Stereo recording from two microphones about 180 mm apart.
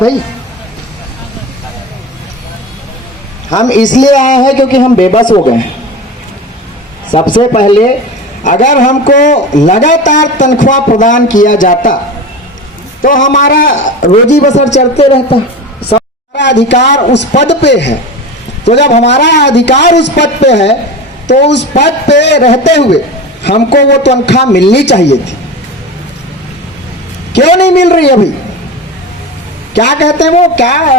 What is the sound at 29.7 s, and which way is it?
Speech, 70° left (ahead or behind).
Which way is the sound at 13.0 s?
45° left (ahead or behind).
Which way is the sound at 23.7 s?
70° left (ahead or behind).